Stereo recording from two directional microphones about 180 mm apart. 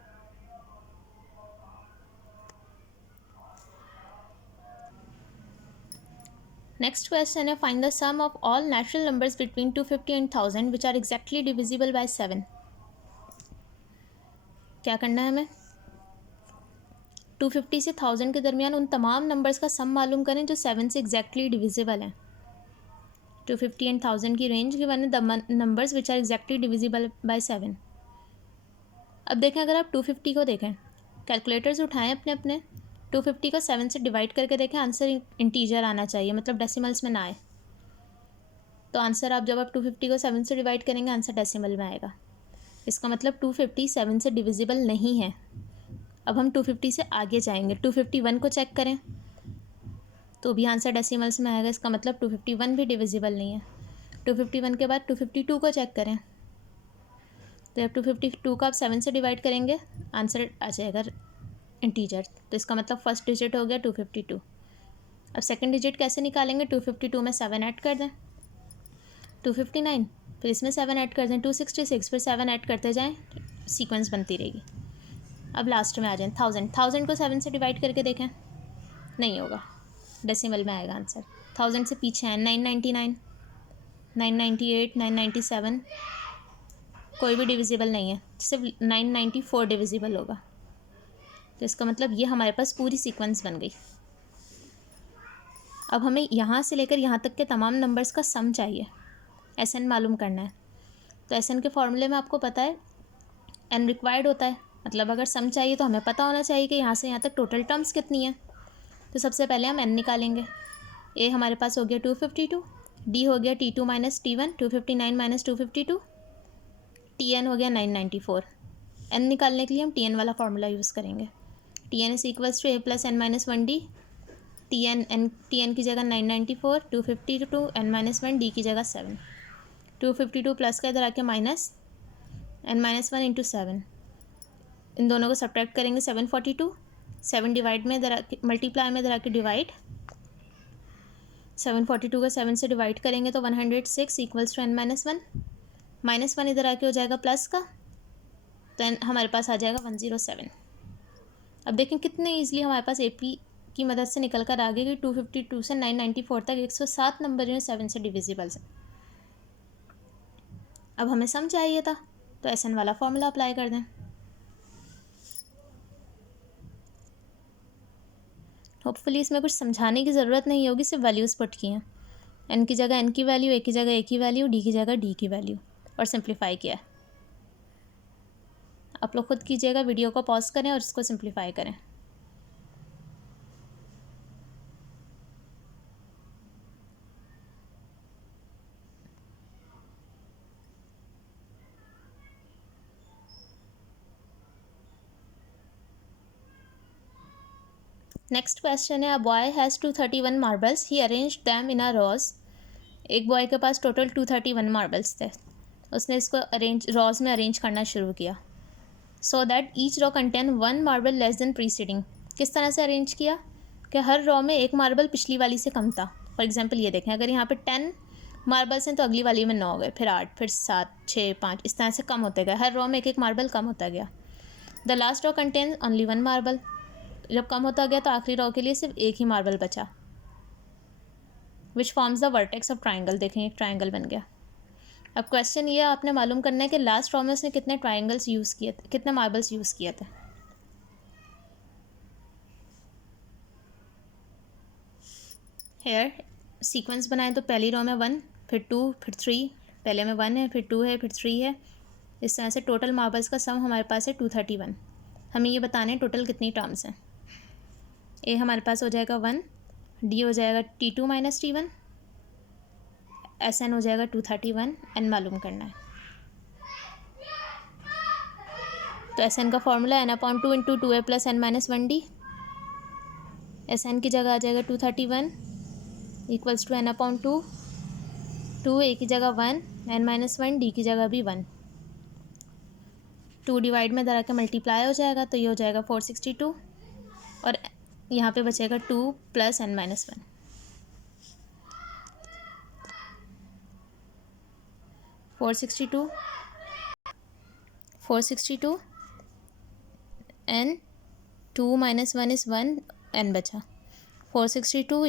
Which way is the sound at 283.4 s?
35° left (ahead or behind).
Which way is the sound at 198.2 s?
35° left (ahead or behind).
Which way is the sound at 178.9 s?
30° left (ahead or behind).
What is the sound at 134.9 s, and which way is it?
A woman's voice, 30° left (ahead or behind).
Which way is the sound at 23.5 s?
35° left (ahead or behind).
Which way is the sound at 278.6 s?
30° left (ahead or behind).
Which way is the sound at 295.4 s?
30° left (ahead or behind).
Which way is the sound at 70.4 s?
30° left (ahead or behind).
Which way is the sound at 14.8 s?
30° left (ahead or behind).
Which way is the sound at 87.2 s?
30° left (ahead or behind).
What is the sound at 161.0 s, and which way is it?
A woman's voice, 35° left (ahead or behind).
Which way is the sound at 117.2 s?
35° left (ahead or behind).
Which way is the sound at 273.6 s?
35° left (ahead or behind).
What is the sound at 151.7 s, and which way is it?
A woman's voice, 35° left (ahead or behind).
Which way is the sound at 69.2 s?
30° left (ahead or behind).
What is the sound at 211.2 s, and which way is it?
A woman's voice, 30° left (ahead or behind).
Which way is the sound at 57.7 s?
30° left (ahead or behind).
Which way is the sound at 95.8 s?
35° left (ahead or behind).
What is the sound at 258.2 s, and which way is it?
A woman's voice, 40° left (ahead or behind).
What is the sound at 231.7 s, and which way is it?
A woman's voice, 30° left (ahead or behind).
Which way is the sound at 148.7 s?
35° left (ahead or behind).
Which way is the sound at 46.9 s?
35° left (ahead or behind).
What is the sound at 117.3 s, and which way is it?
A woman's voice, 35° left (ahead or behind).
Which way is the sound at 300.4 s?
25° left (ahead or behind).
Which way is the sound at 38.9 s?
30° left (ahead or behind).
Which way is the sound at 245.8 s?
40° left (ahead or behind).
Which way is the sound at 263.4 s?
35° left (ahead or behind).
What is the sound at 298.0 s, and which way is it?
Speech, 25° left (ahead or behind).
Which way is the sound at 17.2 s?
30° left (ahead or behind).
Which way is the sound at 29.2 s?
30° left (ahead or behind).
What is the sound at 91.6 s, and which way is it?
Speech, 30° left (ahead or behind).